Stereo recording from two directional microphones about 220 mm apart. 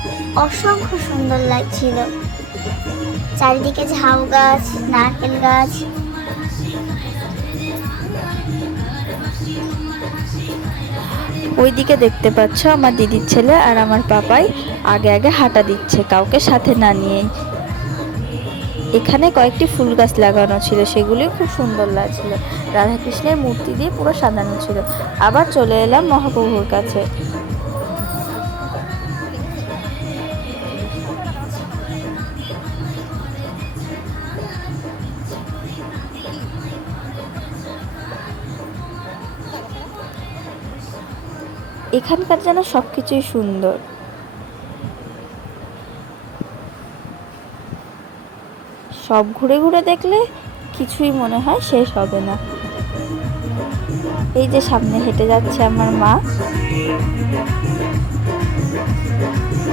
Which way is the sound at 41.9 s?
35° right (ahead or behind).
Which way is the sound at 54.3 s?
30° right (ahead or behind).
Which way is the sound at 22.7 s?
15° right (ahead or behind).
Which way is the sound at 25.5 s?
30° right (ahead or behind).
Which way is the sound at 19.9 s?
40° right (ahead or behind).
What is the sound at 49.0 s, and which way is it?
A woman's voice, 30° right (ahead or behind).